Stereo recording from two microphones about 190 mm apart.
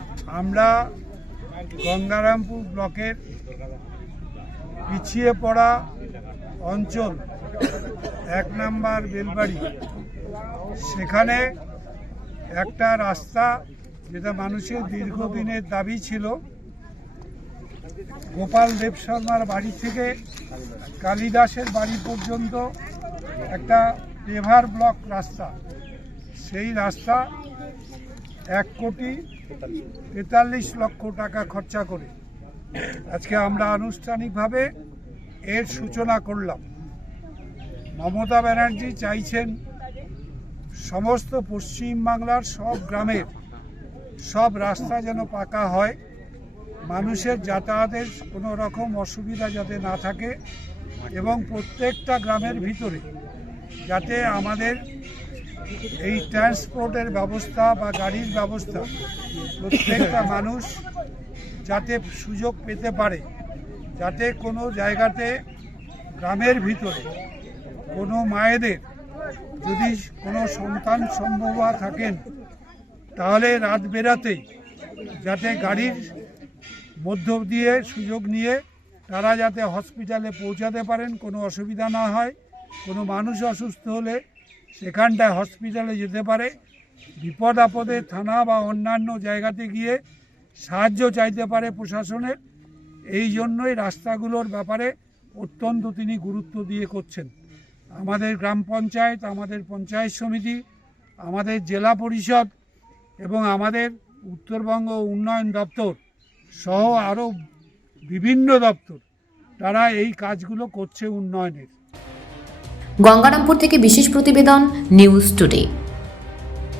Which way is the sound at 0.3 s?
5° right (ahead or behind).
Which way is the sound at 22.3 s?
10° right (ahead or behind).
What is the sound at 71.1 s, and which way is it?
Speech, 15° left (ahead or behind).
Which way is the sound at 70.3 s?
5° right (ahead or behind).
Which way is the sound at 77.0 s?
5° right (ahead or behind).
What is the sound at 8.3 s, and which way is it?
Speech, centre (ahead or behind).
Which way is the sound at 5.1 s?
5° right (ahead or behind).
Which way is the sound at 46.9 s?
Centre (ahead or behind).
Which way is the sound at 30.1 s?
10° right (ahead or behind).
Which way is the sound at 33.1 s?
10° right (ahead or behind).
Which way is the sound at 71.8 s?
Centre (ahead or behind).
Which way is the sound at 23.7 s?
15° right (ahead or behind).